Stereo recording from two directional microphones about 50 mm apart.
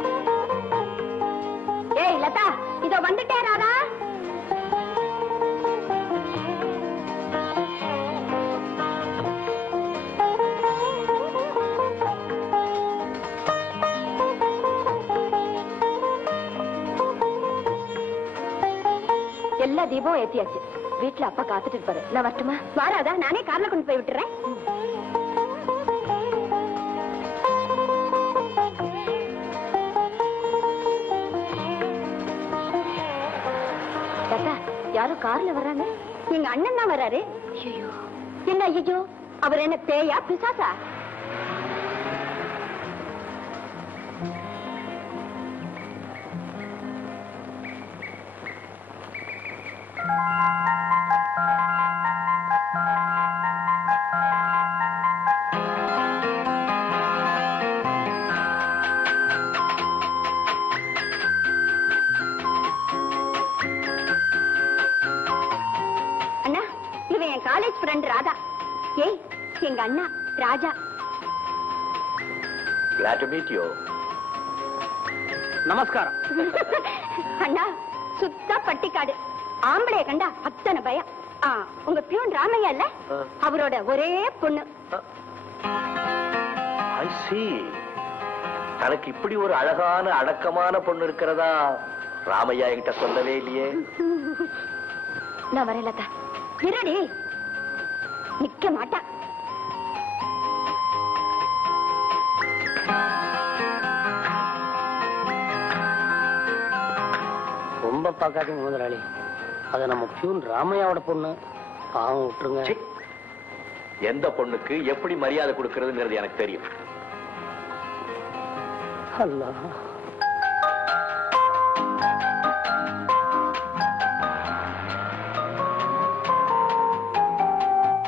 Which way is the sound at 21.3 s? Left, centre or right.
Right.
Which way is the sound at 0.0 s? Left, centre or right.
Right.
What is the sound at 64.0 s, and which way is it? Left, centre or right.
Music, right.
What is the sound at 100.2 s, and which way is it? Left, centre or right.
Music, right.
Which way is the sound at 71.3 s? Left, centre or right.
Right.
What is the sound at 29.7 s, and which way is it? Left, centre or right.
Music, right.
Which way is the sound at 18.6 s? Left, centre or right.
Right.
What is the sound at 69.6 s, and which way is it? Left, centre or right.
Speech, right.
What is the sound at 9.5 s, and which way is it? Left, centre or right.
Sitar, right.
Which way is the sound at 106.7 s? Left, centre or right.
Right.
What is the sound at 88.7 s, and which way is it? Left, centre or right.
A man's voice, right.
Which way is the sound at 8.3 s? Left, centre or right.
Right.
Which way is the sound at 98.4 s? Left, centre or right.
Right.